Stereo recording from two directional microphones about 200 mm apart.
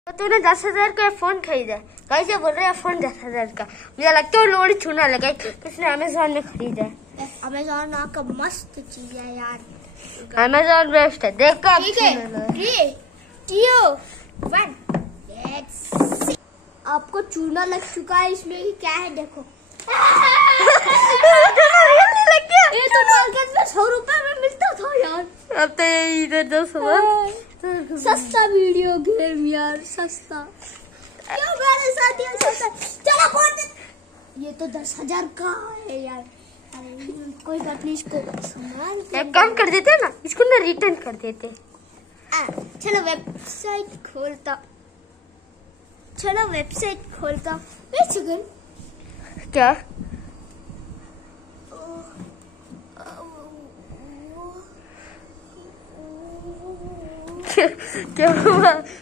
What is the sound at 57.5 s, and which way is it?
Speech, 35° left (ahead or behind).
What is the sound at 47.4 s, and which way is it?
A woman's voice, 20° right (ahead or behind).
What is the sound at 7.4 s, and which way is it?
A woman's voice, 35° right (ahead or behind).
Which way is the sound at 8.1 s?
50° right (ahead or behind).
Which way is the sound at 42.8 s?
35° right (ahead or behind).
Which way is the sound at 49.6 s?
5° left (ahead or behind).